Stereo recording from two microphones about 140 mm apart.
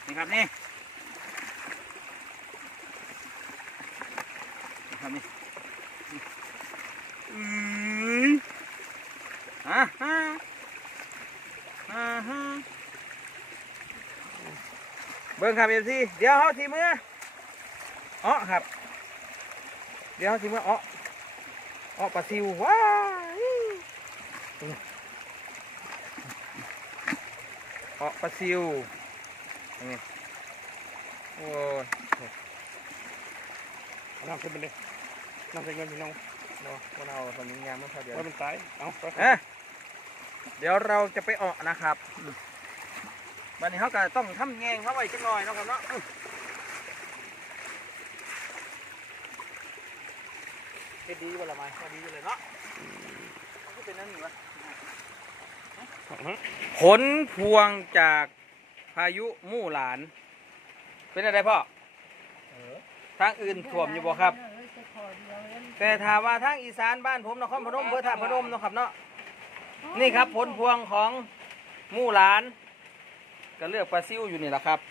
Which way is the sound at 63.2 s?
Centre (ahead or behind).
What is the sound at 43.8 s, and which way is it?
Speech, 5° right (ahead or behind).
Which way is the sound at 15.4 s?
5° left (ahead or behind).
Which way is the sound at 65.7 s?
10° right (ahead or behind).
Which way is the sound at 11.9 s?
5° right (ahead or behind).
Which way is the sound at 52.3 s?
Centre (ahead or behind).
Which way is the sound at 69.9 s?
10° right (ahead or behind).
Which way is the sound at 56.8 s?
15° right (ahead or behind).